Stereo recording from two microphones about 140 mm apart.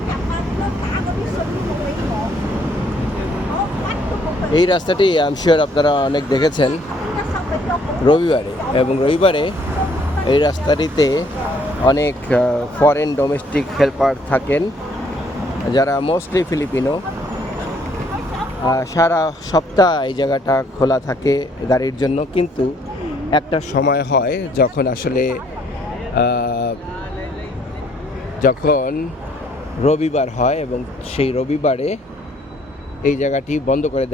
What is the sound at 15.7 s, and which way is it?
Speech, 30° left (ahead or behind).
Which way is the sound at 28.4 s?
85° left.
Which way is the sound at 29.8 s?
50° left (ahead or behind).